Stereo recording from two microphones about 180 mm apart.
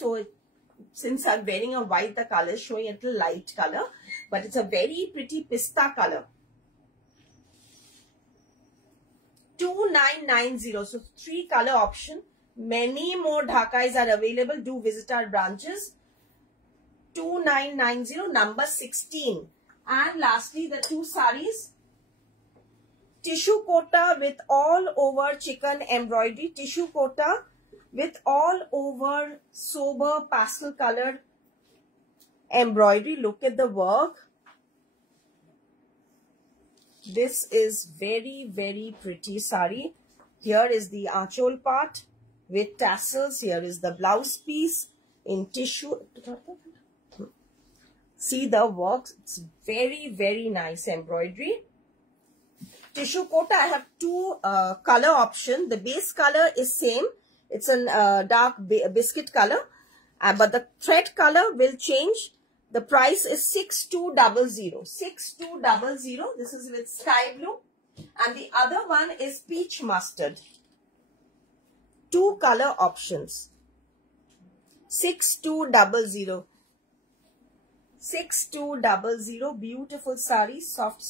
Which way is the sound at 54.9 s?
15° left (ahead or behind).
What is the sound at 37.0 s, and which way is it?
A woman's voice, 20° left (ahead or behind).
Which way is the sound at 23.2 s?
15° left (ahead or behind).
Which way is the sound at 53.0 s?
15° left (ahead or behind).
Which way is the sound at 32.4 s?
20° left (ahead or behind).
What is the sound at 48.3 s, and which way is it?
Speech, 15° left (ahead or behind).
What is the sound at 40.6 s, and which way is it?
Speech, 15° left (ahead or behind).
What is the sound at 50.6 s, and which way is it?
A woman's voice, 40° left (ahead or behind).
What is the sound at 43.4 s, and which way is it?
Speech, 15° left (ahead or behind).